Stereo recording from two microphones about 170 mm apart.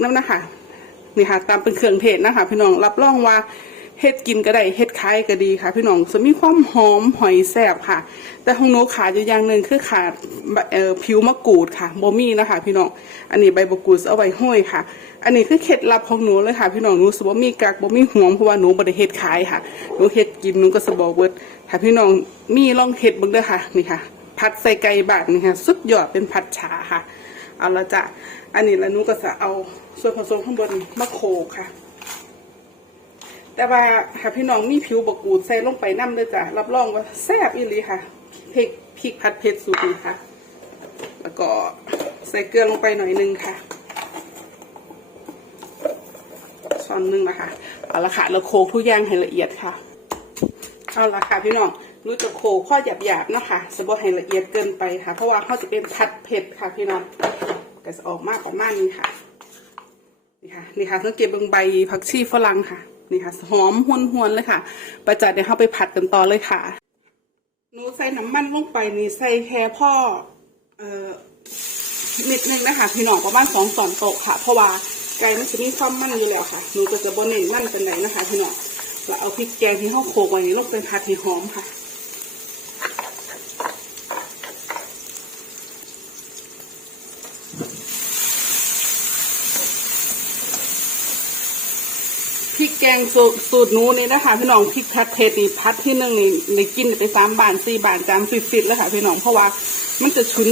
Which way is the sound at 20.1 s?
65° left (ahead or behind).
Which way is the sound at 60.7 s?
55° left (ahead or behind).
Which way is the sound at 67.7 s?
50° right (ahead or behind).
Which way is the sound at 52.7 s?
40° left (ahead or behind).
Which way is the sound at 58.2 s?
45° left (ahead or behind).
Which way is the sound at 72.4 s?
75° right (ahead or behind).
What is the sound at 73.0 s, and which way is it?
A woman's voice, 50° right (ahead or behind).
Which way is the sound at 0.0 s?
65° left (ahead or behind).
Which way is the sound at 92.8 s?
50° right (ahead or behind).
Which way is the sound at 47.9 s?
45° left (ahead or behind).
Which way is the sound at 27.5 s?
90° left.